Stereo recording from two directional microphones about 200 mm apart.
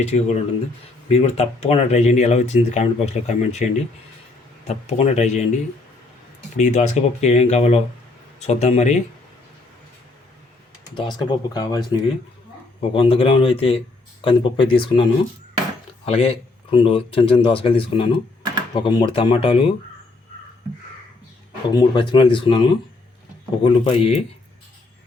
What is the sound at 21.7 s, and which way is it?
Speech, 20° left (ahead or behind).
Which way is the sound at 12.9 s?
30° left (ahead or behind).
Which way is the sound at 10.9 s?
20° left (ahead or behind).